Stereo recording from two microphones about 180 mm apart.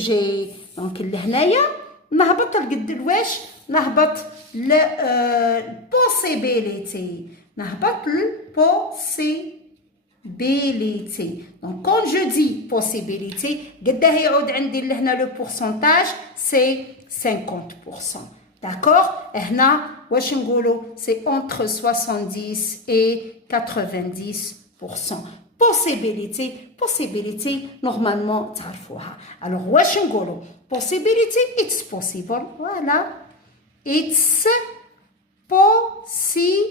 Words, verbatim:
جي دونك لهنايا نهبط لقد الواش نهبط ل possibility نهبط ل possibility دونك كون جو دي possibility قداه يعود عندي لهنا لو pourcentage سي cinquante pour cent داكوغ هنا واش نقولوا سي entre soixante-dix et quatre-vingt-dix pour cent possibility possibility normalement تعرفوها alors واش نقولوا possibility it's possible voilà it's possible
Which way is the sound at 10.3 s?
60° left (ahead or behind).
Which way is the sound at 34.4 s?
50° left (ahead or behind).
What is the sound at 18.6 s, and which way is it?
A woman's voice, 40° left (ahead or behind).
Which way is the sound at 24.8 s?
40° left (ahead or behind).